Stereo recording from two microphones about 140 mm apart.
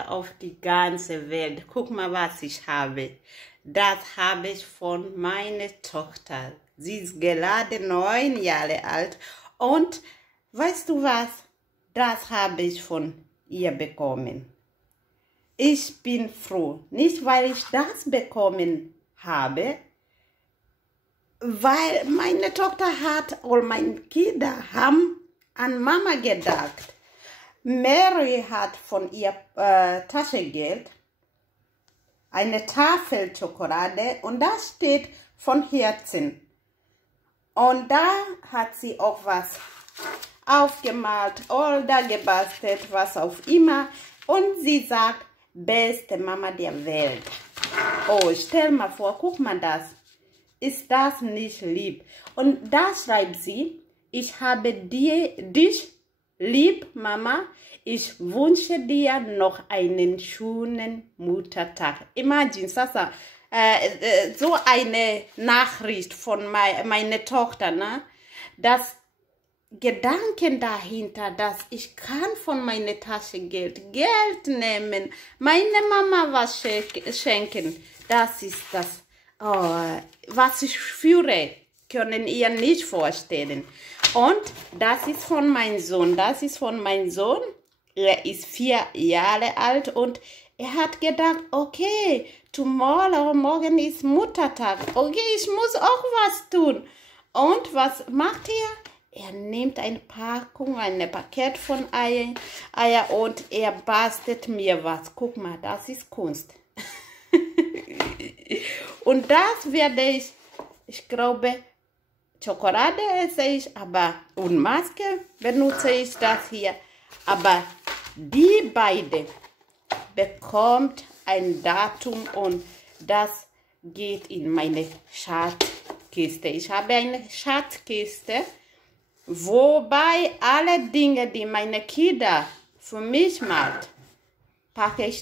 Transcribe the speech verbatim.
auf die ganze Welt. Guck mal, was ich habe. Das habe ich von meiner Tochter. Sie ist gerade neun Jahre alt. Und weißt du was? Das habe ich von ihr bekommen. Ich bin froh. Nicht, weil ich das bekommen habe, weil meine Tochter hat, oder meine Kinder haben an Mama gedacht. Mary hat von ihr äh, Taschengeld eine Tafel Schokolade und da steht von Herzen. Und da hat sie auch was aufgemalt oder gebastelt, was auch immer. Und sie sagt, beste Mama der Welt. Oh, stell mal vor, guck mal das. Ist das nicht lieb? Und da schreibt sie, ich habe dir, dich lieb, Mama. Ich wünsche dir noch einen schönen Muttertag. Imagine, Sasa, äh, äh, so eine Nachricht von mein, meiner Tochter, ne? Das Gedanken dahinter, dass ich kann von meiner Tasche Geld, Geld nehmen, meine Mama was schenken. Das ist das, oh, was ich führe, können ihr nicht vorstellen. Und das ist von meinem Sohn, das ist von meinem Sohn. Er ist vier Jahre alt und er hat gedacht, okay, tomorrow, morgen ist Muttertag. Okay, ich muss auch was tun. Und was macht er? Er nimmt eine Packung, ein Paket von Eier, Eier und er bastelt mir was. Guck mal, das ist Kunst. Und das werde ich, ich glaube, Schokolade esse ich, aber und Maske benutze ich das hier. Aber die beiden bekommt ein Datum und das geht in meine Schatzkiste. Ich habe eine Schatzkiste, wobei alle Dinge, die meine Kinder für mich macht, packe ich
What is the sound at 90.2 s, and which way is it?
A woman's voice, 5° left (ahead or behind).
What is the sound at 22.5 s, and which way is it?
Speech, centre (ahead or behind).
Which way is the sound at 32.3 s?
15° left (ahead or behind).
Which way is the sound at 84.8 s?
10° left (ahead or behind).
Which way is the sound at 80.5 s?
5° right (ahead or behind).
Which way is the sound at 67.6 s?
5° left (ahead or behind).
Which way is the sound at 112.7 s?
5° left (ahead or behind).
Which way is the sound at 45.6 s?
15° left (ahead or behind).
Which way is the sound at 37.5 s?
15° left (ahead or behind).